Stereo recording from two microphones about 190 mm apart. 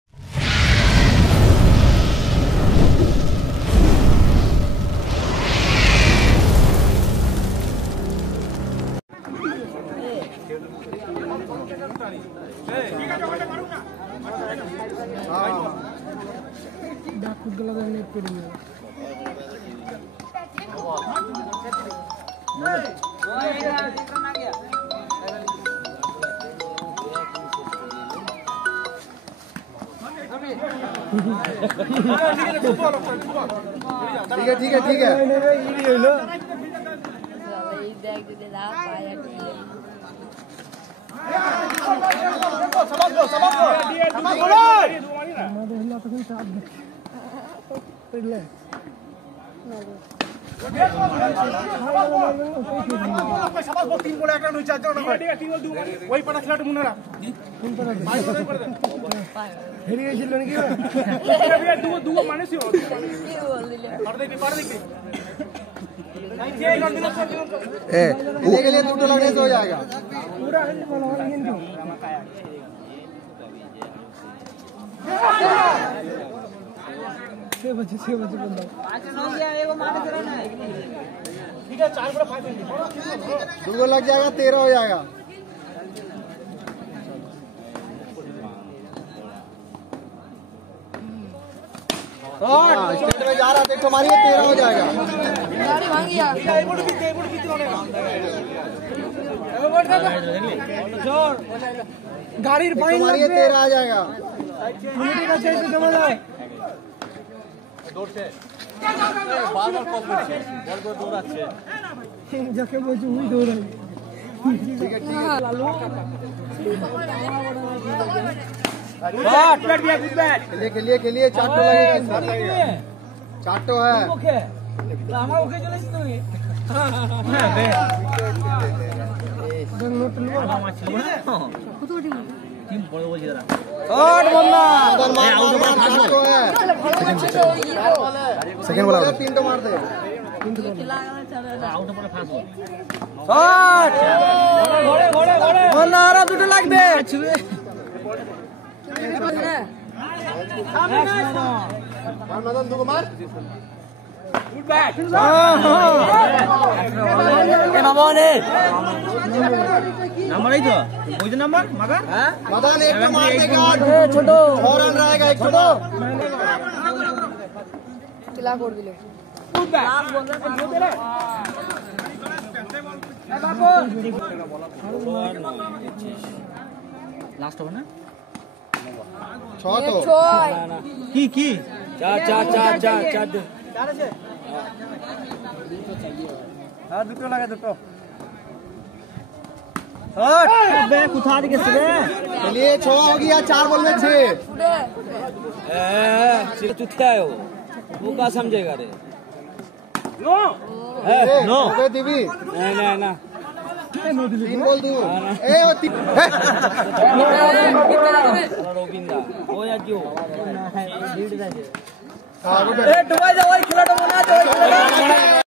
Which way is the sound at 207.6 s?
55° right (ahead or behind).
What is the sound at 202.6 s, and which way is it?
Speech, 35° right (ahead or behind).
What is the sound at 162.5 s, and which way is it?
A man's voice, 45° left (ahead or behind).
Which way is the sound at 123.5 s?
50° left (ahead or behind).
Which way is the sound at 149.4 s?
15° right (ahead or behind).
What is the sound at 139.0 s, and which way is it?
Speech, 45° left (ahead or behind).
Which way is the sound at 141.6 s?
60° right (ahead or behind).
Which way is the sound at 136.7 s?
25° right (ahead or behind).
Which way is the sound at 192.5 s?
40° left (ahead or behind).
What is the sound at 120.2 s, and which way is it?
Speech, 60° left (ahead or behind).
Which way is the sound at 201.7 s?
25° left (ahead or behind).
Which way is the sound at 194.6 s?
25° right (ahead or behind).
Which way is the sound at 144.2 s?
35° right (ahead or behind).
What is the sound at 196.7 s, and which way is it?
Speech, 35° right (ahead or behind).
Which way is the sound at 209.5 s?
35° right (ahead or behind).